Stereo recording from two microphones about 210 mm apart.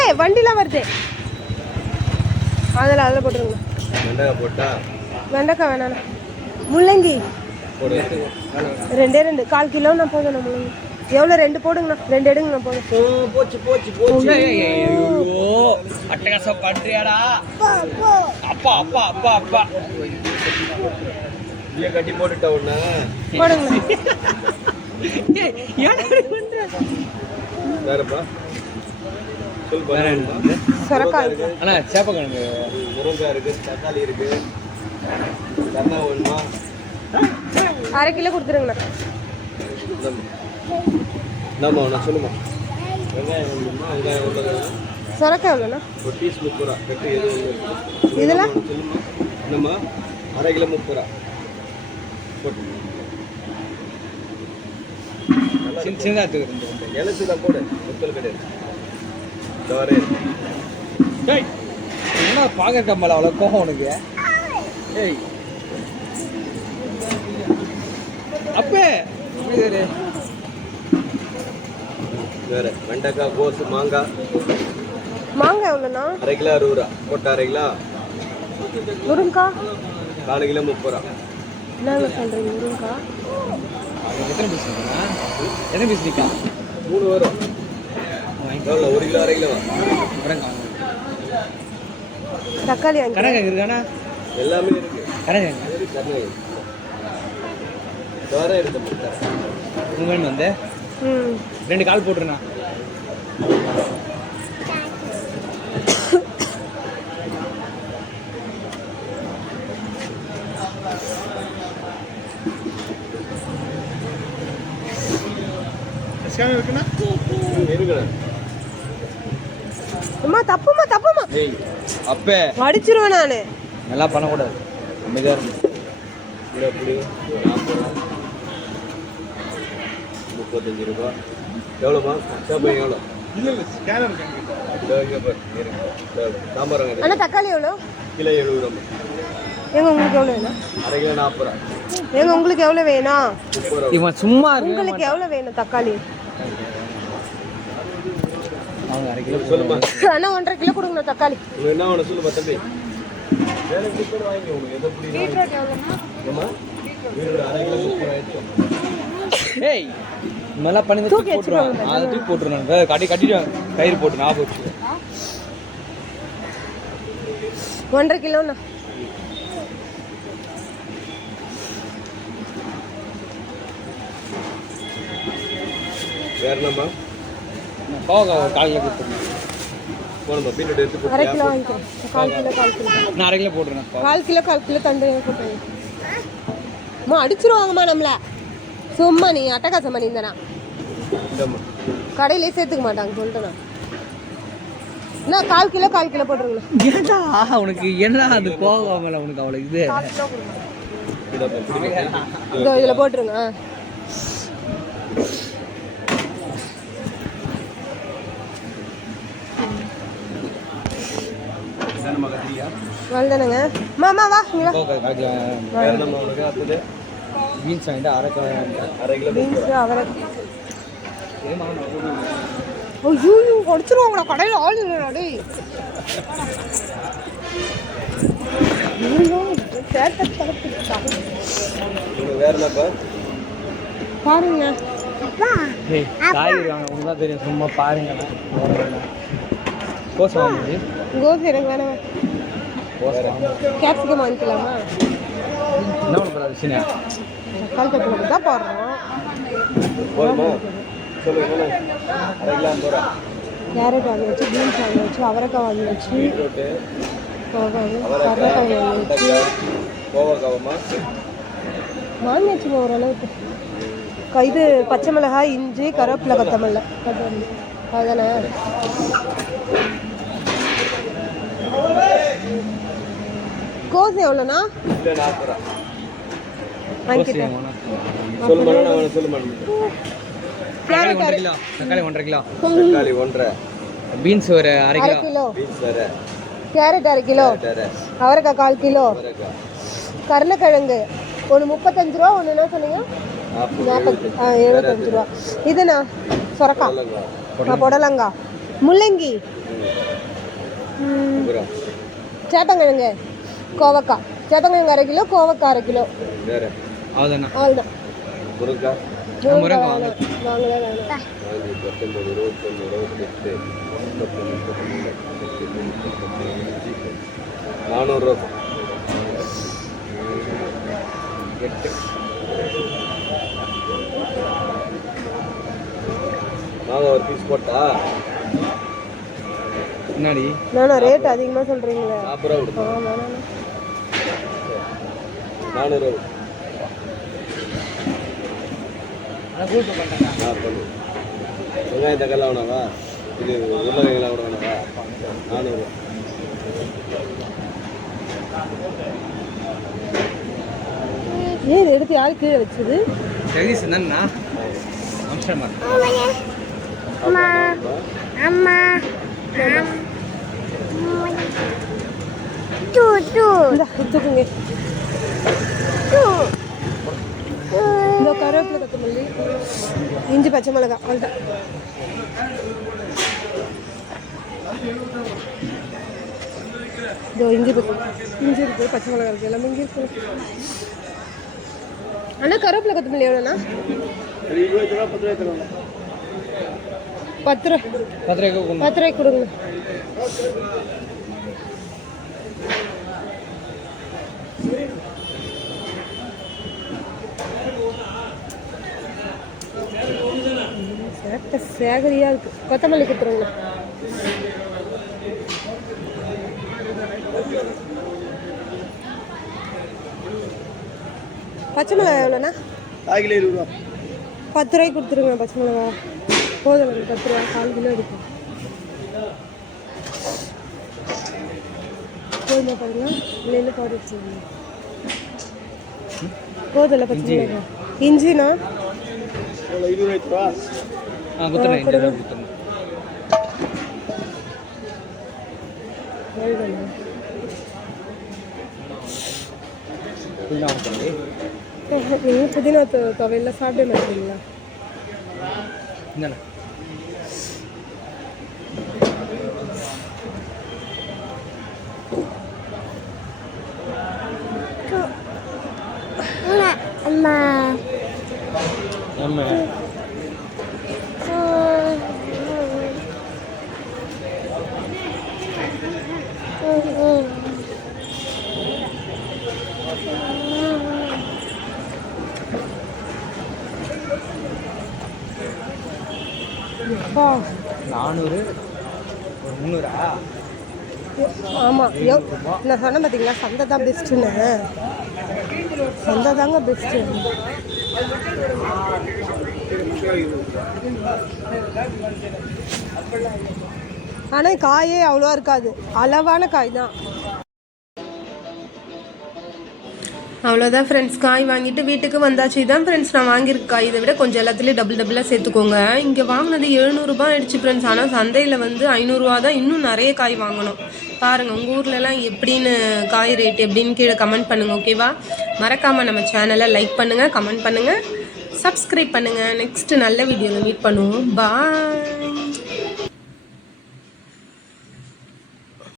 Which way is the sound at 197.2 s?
65° right (ahead or behind).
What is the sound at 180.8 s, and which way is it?
Speech, 15° left (ahead or behind).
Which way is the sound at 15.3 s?
40° right (ahead or behind).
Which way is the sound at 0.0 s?
Centre (ahead or behind).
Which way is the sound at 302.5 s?
20° left (ahead or behind).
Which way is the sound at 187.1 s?
25° left (ahead or behind).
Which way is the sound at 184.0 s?
30° left (ahead or behind).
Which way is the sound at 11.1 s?
15° right (ahead or behind).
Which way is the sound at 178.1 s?
30° right (ahead or behind).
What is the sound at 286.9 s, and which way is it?
Speech, 15° left (ahead or behind).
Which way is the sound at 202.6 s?
10° left (ahead or behind).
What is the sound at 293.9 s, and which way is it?
Speech, 20° left (ahead or behind).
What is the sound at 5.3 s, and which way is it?
Speech, 10° right (ahead or behind).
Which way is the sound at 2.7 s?
5° left (ahead or behind).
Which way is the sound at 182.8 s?
40° right (ahead or behind).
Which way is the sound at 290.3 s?
15° left (ahead or behind).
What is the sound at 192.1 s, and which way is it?
A woman's voice, 15° left (ahead or behind).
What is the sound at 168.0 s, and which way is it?
Speech, 15° left (ahead or behind).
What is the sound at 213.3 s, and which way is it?
A woman's voice, 15° left (ahead or behind).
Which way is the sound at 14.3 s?
55° right (ahead or behind).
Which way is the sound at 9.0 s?
15° right (ahead or behind).